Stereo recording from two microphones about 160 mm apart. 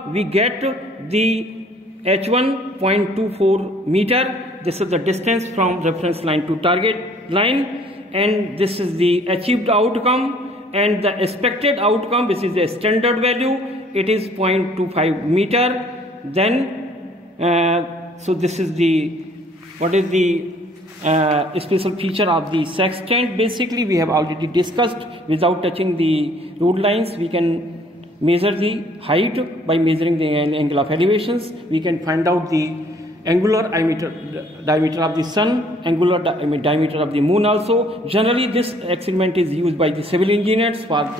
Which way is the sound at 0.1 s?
40° right (ahead or behind).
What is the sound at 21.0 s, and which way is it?
A man's voice, 45° right (ahead or behind).